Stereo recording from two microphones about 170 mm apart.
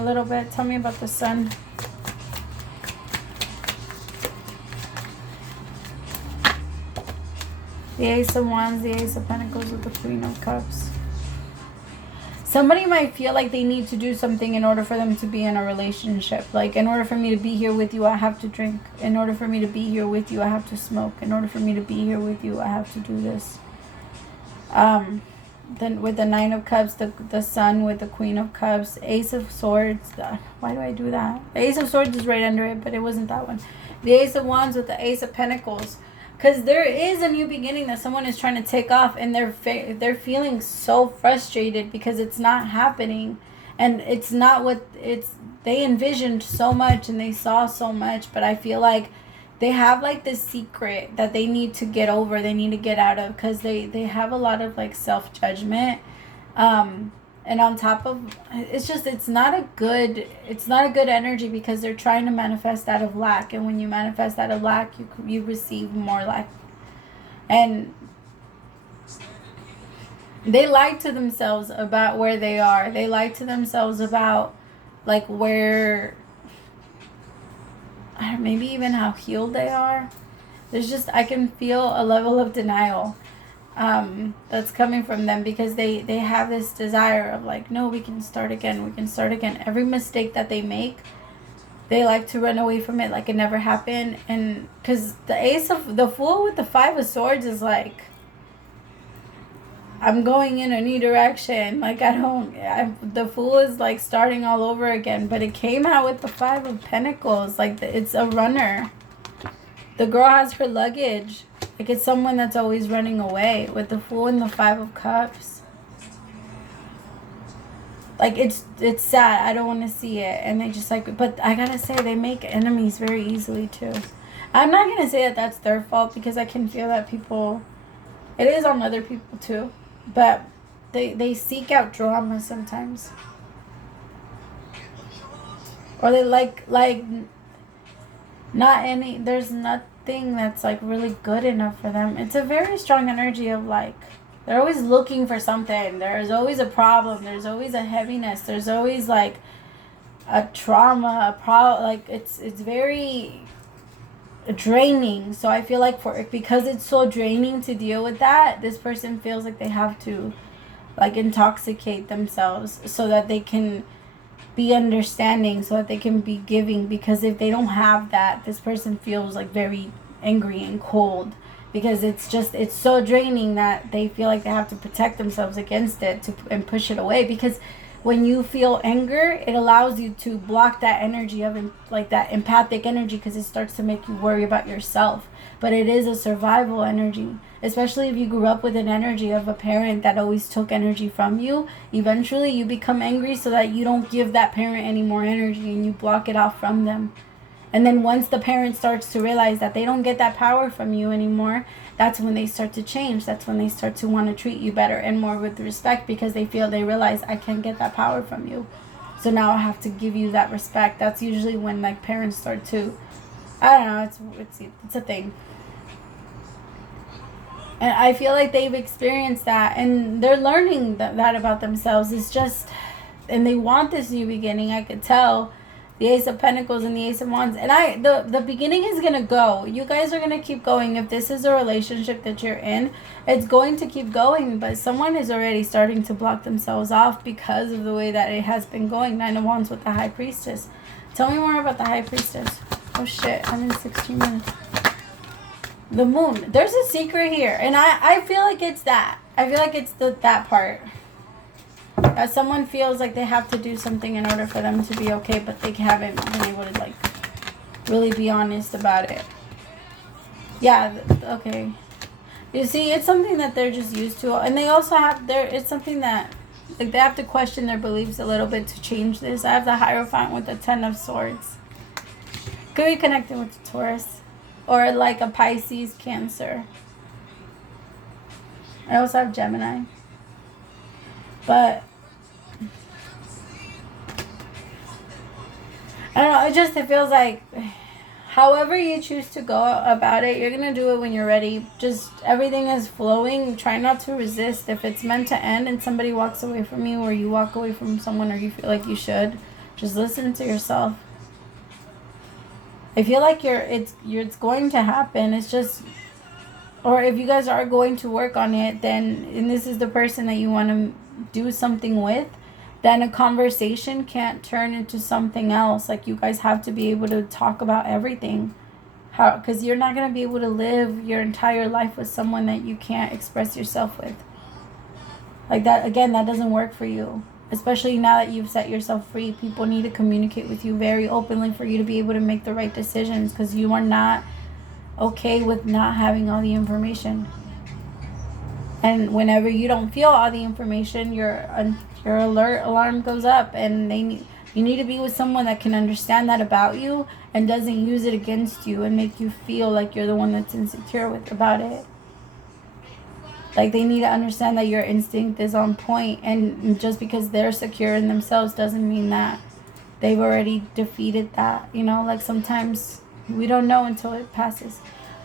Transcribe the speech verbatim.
A little bit. Tell me about the sun. The Ace of Wands, the Ace of Pentacles with the Queen of Cups. Somebody might feel like they need to do something in order for them to be in a relationship. Like, in order for me to be here with you, I have to drink. In order for me to be here with you, I have to smoke. In order for me to be here with you, I have to do this. Um, then with the Nine of Cups, the, the Sun with the Queen of Cups, Ace of Swords. The, why do I do that? The Ace of Swords is right under it, but it wasn't that one. The Ace of Wands with the Ace of Pentacles. Because there is a new beginning that someone is trying to take off, and they're they're feeling so frustrated because it's not happening, and it's not what it's they envisioned so much and they saw so much. But I feel like they have like this secret that they need to get over, they need to get out of, because they they have a lot of like self-judgment, um and on top of it's just it's not a good it's not a good energy, because they're trying to manifest out of lack, and when you manifest out of lack, you you receive more lack. And they lie to themselves about where they are. They lie to themselves about like where, maybe even how healed they are. There's just, I can feel a level of denial um that's coming from them, because they they have this desire of like, no, we can start again, we can start again. Every mistake that they make, they like to run away from it like it never happened. And because the Ace of the Fool with the Five of Swords is like, I'm going in a new direction, like I don't I, the Fool is like starting all over again. But it came out with the Five of Pentacles, like the, it's a runner. The girl has her luggage. Like, it's someone that's always running away with the Fool and the Five of Cups. Like, it's it's sad. I don't want to see it. And they just like, but I gotta say, they make enemies very easily too. I'm not gonna say that that's their fault, because I can feel that people, it is on other people too. But they, they seek out drama sometimes. Or they like, like, not any, there's not, thing that's like really good enough for them. It's a very strong energy of like, they're always looking for something. There's always a problem. There's always a heaviness. There's always like a trauma, a pro like it's it's very draining. So I feel like for because it's so draining to deal with that, this person feels like they have to like intoxicate themselves so that they can be understanding, so that they can be giving. Because if they don't have that, this person feels like very angry and cold, because it's just it's so draining that they feel like they have to protect themselves against it to and push it away. Because when you feel anger, it allows you to block that energy of like that empathic energy, because it starts to make you worry about yourself. But it is a survival energy, especially if you grew up with an energy of a parent that always took energy from you. Eventually you become angry so that you don't give that parent any more energy, and you block it off from them. And then once the parent starts to realize that they don't get that power from you anymore, that's when they start to change. That's when they start to want to treat you better and more with respect, because they feel, they realize, I can't get that power from you. So now I have to give you that respect. That's usually when like parents start to, I don't know, it's it's it's a thing. And I feel like they've experienced that, and they're learning that, that about themselves. It's just, and they want this new beginning. I could tell. The Ace of Pentacles and the Ace of Wands. And I, the, the beginning is going to go. You guys are going to keep going. If this is a relationship that you're in, it's going to keep going. But someone is already starting to block themselves off because of the way that it has been going. Nine of Wands with the High Priestess. Tell me more about the High Priestess. Oh shit, I'm in sixteen minutes. The Moon. There's a secret here. And I, I feel like it's that. I feel like it's the that part. That someone feels like they have to do something in order for them to be okay, but they haven't been able to like really be honest about it. Yeah, okay. You see, it's something that they're just used to, and they also have their. It's something that like they have to question their beliefs a little bit to change this. I have the Hierophant with the Ten of Swords. Could be connected with the Taurus, or like a Pisces, Cancer. I also have Gemini, but. I don't know, it just, it feels like however you choose to go about it, you're going to do it when you're ready. Just everything is flowing. Try not to resist. If it's meant to end and somebody walks away from you, or you walk away from someone, or you feel like you should, just listen to yourself. I feel like you're, it's, you're, it's going to happen. It's just, or if you guys are going to work on it, then, and this is the person that you want to do something with, then a conversation can't turn into something else. Like, you guys have to be able to talk about everything. How, because you're not going to be able to live your entire life with someone that you can't express yourself with. Like that, again, that doesn't work for you. Especially now that you've set yourself free. People need to communicate with you very openly for you to be able to make the right decisions. Because you are not okay with not having all the information. And whenever you don't feel all the information, your your alert alarm goes up, and they need, you need to be with someone that can understand that about you and doesn't use it against you and make you feel like you're the one that's insecure with about it. Like, they need to understand that your instinct is on point, and just because they're secure in themselves doesn't mean that they've already defeated that. You know, like, sometimes we don't know until it passes.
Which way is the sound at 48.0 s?
40° left (ahead or behind).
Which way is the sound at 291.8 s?
40° left (ahead or behind).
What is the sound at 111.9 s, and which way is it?
Speech, 40° left (ahead or behind).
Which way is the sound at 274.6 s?
40° left (ahead or behind).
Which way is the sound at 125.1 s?
35° left (ahead or behind).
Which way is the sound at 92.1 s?
45° left (ahead or behind).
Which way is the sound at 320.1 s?
40° left (ahead or behind).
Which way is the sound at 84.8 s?
40° left (ahead or behind).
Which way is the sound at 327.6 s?
35° left (ahead or behind).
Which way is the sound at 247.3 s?
35° left (ahead or behind).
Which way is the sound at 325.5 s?
35° left (ahead or behind).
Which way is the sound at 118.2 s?
40° left (ahead or behind).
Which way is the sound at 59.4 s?
45° left (ahead or behind).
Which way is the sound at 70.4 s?
45° left (ahead or behind).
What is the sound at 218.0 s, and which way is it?
A woman's voice, 40° left (ahead or behind).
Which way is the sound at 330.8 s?
40° left (ahead or behind).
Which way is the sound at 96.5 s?
45° left (ahead or behind).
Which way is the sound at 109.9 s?
40° left (ahead or behind).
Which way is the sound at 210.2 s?
40° left (ahead or behind).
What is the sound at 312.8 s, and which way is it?
A woman's voice, 40° left (ahead or behind).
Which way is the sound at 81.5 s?
40° left (ahead or behind).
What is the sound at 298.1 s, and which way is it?
Speech, 45° left (ahead or behind).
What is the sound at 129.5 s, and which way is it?
A woman's voice, 35° left (ahead or behind).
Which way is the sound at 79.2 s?
40° left (ahead or behind).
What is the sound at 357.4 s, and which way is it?
A woman's voice, 40° left (ahead or behind).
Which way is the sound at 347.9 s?
40° left (ahead or behind).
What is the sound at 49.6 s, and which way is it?
A woman's voice, 40° left (ahead or behind).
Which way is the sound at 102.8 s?
40° left (ahead or behind).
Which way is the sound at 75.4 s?
45° left (ahead or behind).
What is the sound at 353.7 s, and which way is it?
A woman's voice, 35° left (ahead or behind).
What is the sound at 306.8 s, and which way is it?
A woman's voice, 35° left (ahead or behind).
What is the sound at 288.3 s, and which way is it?
A woman's voice, 40° left (ahead or behind).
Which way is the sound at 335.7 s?
40° left (ahead or behind).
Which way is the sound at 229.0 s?
40° left (ahead or behind).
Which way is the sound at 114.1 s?
40° left (ahead or behind).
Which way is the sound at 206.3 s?
40° left (ahead or behind).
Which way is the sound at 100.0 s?
45° left (ahead or behind).